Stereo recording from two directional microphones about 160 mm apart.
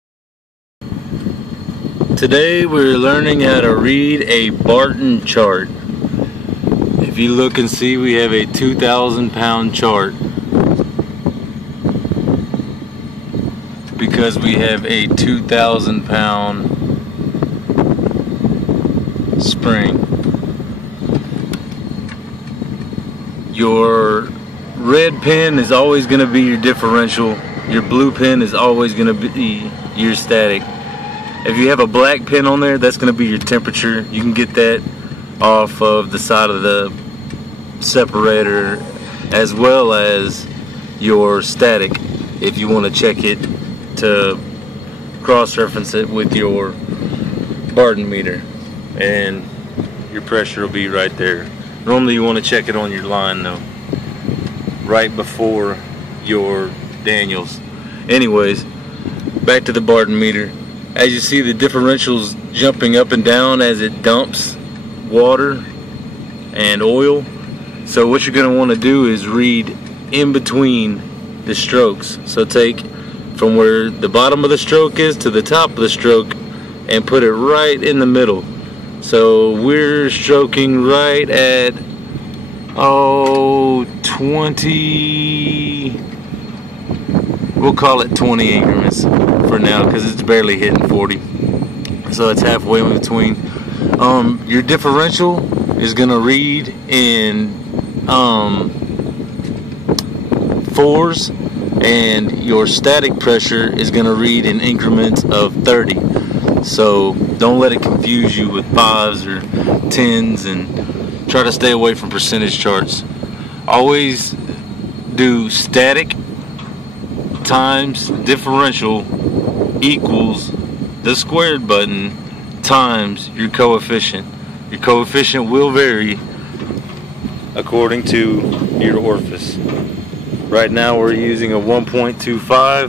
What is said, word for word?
Today we're learning how to read a Barton chart. If you look and see, we have a two thousand pound chart because we have a two thousand pound spring. Your red pin is always going to be your differential. Your blue pin is always going to be your static. If you have a black pin on there, that's going to be your temperature. You can get that off of the side of the separator, as well as your static if you want to check it to cross-reference it with your Barton meter, and your pressure will be right there. Normally you want to check it on your line though, right before your Daniels. Anyways, back to the Barton meter. As you see, the differential's jumping up and down as it dumps water and oil. So what you're going to want to do is read in between the strokes. So take from where the bottom of the stroke is to the top of the stroke and put it right in the middle. So we're stroking right at oh twenty, we'll call it twenty increments for now because it's barely hitting forty, so it's halfway in between. Um, your differential is gonna read in um, fours, and your static pressure is gonna read in increments of thirty. So don't let it confuse you with fives or tens, and try to stay away from percentage charts. Always do static times differential equals the squared button times your coefficient. Your coefficient will vary according to your orifice. Right now we're using a one point two five.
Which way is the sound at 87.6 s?
15° right (ahead or behind).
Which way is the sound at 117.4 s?
5° right (ahead or behind).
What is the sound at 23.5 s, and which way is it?
Speech, 10° right (ahead or behind).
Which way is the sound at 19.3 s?
Centre (ahead or behind).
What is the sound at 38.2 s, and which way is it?
Speech, 15° right (ahead or behind).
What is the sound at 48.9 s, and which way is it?
A man's voice, 15° right (ahead or behind).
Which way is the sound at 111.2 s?
5° right (ahead or behind).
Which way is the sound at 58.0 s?
5° right (ahead or behind).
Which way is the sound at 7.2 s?
10° right (ahead or behind).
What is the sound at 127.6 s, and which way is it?
Speech, 5° right (ahead or behind).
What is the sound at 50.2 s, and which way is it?
A man's voice, centre (ahead or behind).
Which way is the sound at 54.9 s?
15° right (ahead or behind).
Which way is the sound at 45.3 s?
10° right (ahead or behind).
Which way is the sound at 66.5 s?
10° right (ahead or behind).